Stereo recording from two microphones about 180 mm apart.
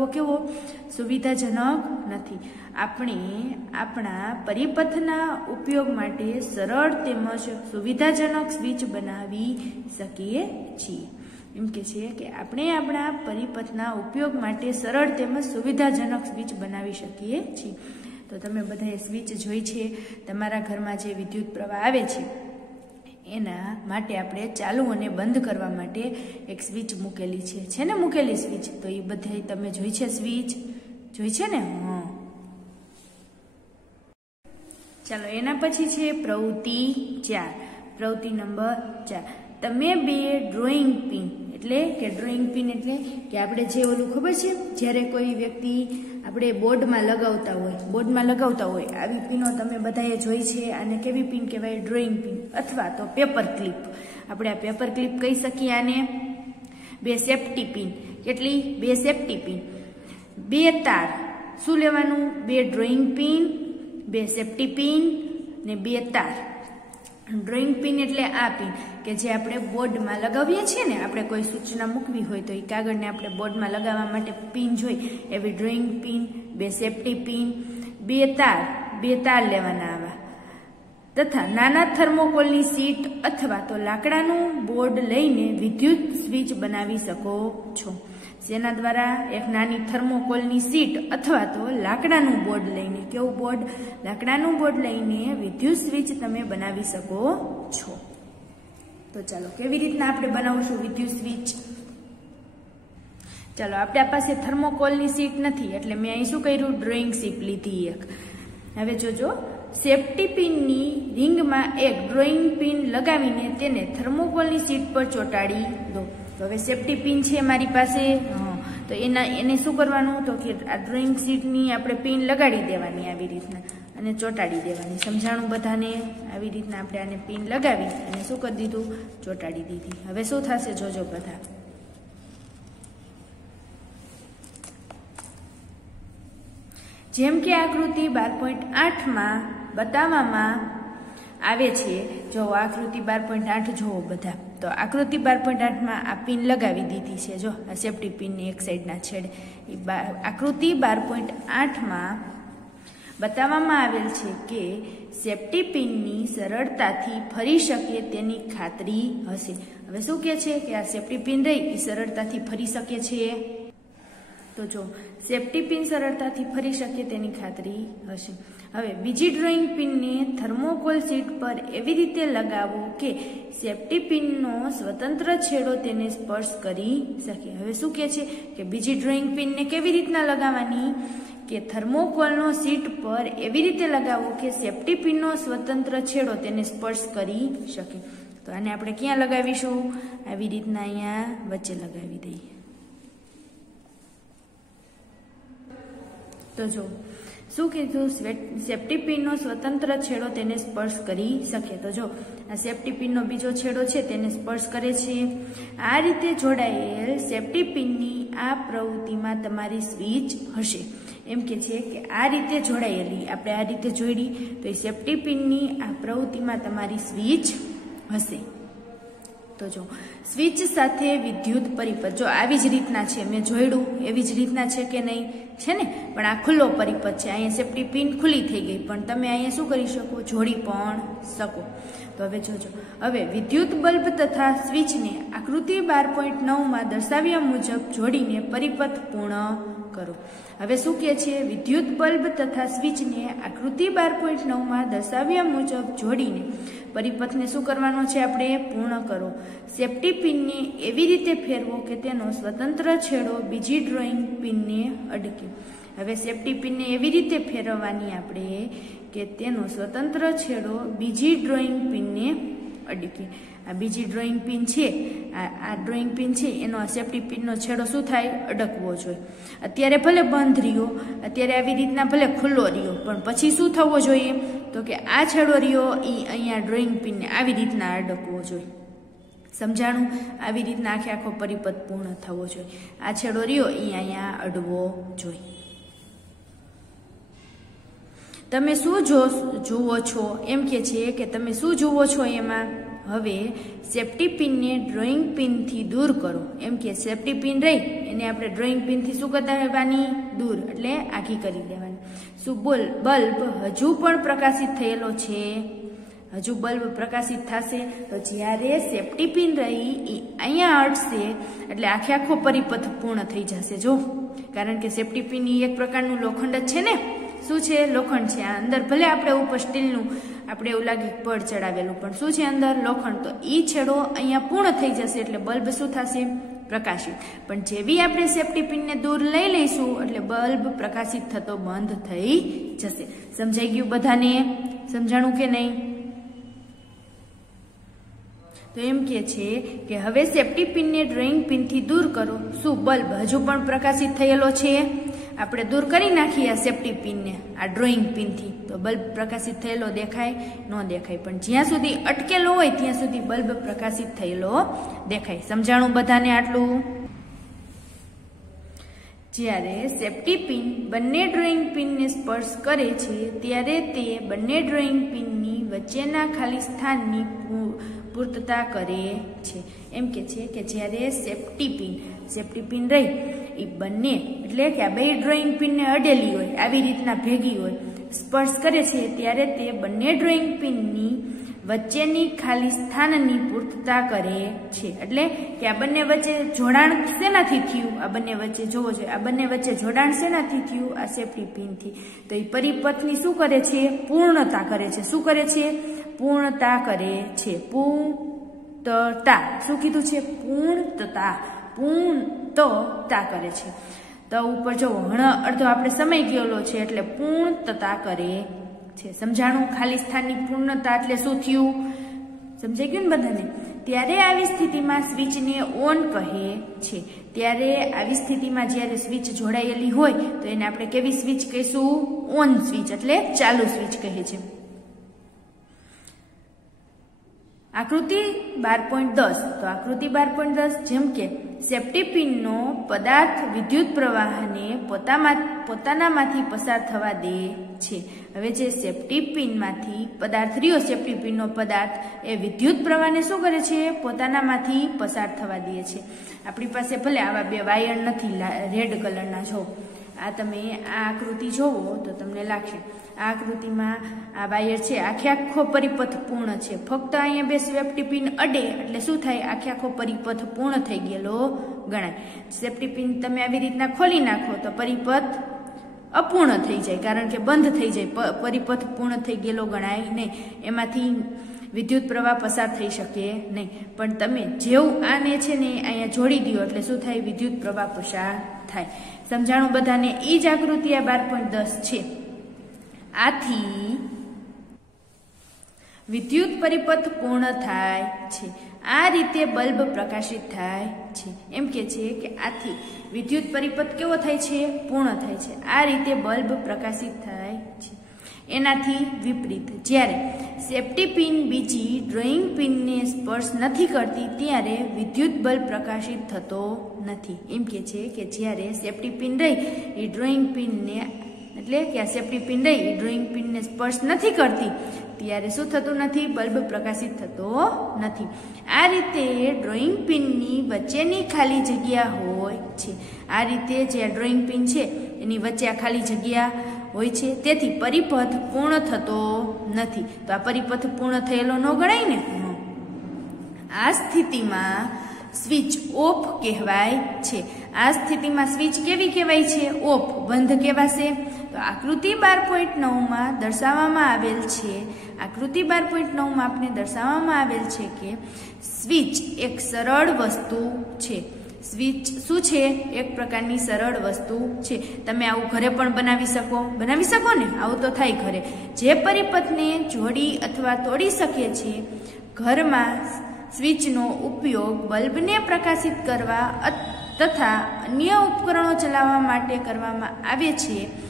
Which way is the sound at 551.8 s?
Centre (ahead or behind).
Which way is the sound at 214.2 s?
10° right (ahead or behind).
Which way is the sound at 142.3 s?
10° right (ahead or behind).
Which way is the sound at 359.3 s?
5° right (ahead or behind).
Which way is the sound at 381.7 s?
10° right (ahead or behind).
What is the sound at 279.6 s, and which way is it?
A woman's voice, centre (ahead or behind).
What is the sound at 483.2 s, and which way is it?
A woman's voice, 5° right (ahead or behind).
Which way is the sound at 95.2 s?
10° right (ahead or behind).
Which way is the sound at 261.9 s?
5° right (ahead or behind).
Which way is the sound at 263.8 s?
5° right (ahead or behind).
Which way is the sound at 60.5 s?
5° right (ahead or behind).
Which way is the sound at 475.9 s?
5° right (ahead or behind).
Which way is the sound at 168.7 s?
5° right (ahead or behind).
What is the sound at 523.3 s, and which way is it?
A woman's voice, 5° right (ahead or behind).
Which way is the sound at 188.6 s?
Centre (ahead or behind).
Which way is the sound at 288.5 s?
Centre (ahead or behind).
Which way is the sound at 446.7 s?
5° right (ahead or behind).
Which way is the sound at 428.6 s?
10° right (ahead or behind).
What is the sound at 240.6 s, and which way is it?
A woman's voice, centre (ahead or behind).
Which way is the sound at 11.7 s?
5° right (ahead or behind).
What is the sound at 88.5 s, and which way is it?
A woman's voice, 10° right (ahead or behind).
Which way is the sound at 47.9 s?
50° left (ahead or behind).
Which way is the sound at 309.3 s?
5° right (ahead or behind).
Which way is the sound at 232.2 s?
10° right (ahead or behind).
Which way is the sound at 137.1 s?
10° right (ahead or behind).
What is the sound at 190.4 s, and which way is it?
A woman's voice, centre (ahead or behind).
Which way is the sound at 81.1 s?
10° right (ahead or behind).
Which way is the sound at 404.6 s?
10° right (ahead or behind).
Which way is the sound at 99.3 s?
15° right (ahead or behind).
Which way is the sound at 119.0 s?
Centre (ahead or behind).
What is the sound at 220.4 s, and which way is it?
A woman's voice, 5° right (ahead or behind).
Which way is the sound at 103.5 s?
10° right (ahead or behind).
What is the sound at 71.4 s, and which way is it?
A woman's voice, 10° right (ahead or behind).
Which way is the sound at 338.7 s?
5° right (ahead or behind).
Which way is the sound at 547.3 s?
Centre (ahead or behind).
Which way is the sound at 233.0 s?
5° right (ahead or behind).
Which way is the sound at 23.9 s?
Centre (ahead or behind).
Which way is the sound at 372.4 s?
10° right (ahead or behind).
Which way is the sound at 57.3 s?
10° right (ahead or behind).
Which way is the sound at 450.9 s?
5° right (ahead or behind).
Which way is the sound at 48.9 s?
15° right (ahead or behind).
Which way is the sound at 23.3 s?
Centre (ahead or behind).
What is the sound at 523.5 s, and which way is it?
A woman's voice, centre (ahead or behind).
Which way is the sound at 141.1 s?
10° right (ahead or behind).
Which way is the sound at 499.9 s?
5° right (ahead or behind).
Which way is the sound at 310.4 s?
5° right (ahead or behind).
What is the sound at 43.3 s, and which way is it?
A woman's voice, 40° left (ahead or behind).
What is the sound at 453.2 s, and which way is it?
A woman's voice, 5° right (ahead or behind).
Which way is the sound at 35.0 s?
5° right (ahead or behind).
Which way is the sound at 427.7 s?
10° right (ahead or behind).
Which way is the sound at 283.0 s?
5° right (ahead or behind).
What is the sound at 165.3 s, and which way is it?
A woman's voice, 10° right (ahead or behind).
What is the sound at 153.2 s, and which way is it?
A woman's voice, 5° right (ahead or behind).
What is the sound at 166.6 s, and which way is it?
A woman's voice, 5° right (ahead or behind).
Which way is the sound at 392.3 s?
10° right (ahead or behind).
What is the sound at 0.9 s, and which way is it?
A woman's voice, 5° right (ahead or behind).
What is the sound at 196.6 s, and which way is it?
A woman's voice, 10° right (ahead or behind).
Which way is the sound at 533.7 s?
Centre (ahead or behind).